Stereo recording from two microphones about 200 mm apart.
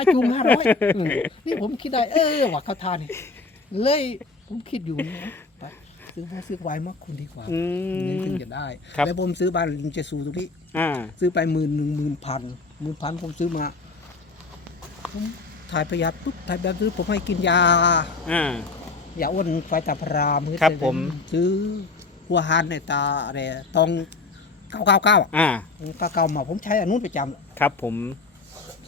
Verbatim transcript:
จุงห้าร้อยนี่ผมคิดได้เออว่าเขาทานนี่เลยผมคิดอยู่นะซื้อให้ซื้อไว้มากคุณดีกว่านี่ถึงจะได้แล้วผมซื้อบ้านลินเจซูตรงนี้ซื้อไปหมื่นหนึ่งหมื่นพันหมื่นพันผมซื้อมาผมถ่ายประหยัดปุ๊บถ่ายแบบซื้อผมให้กินยายาอ้วนไฟตาพรามครับผมซื้อหัวหันในตาอะไรตองเก้าเก้าเก้าอ่าเก้าเก้ามาผมใช้อันนู้นประจำครับผม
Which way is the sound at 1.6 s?
25° left (ahead or behind).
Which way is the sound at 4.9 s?
10° left (ahead or behind).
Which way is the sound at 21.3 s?
60° left (ahead or behind).